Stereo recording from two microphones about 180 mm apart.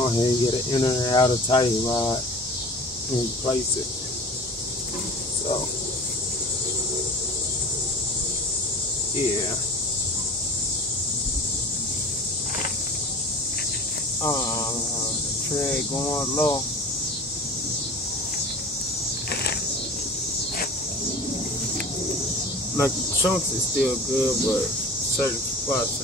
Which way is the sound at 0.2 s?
25° left (ahead or behind).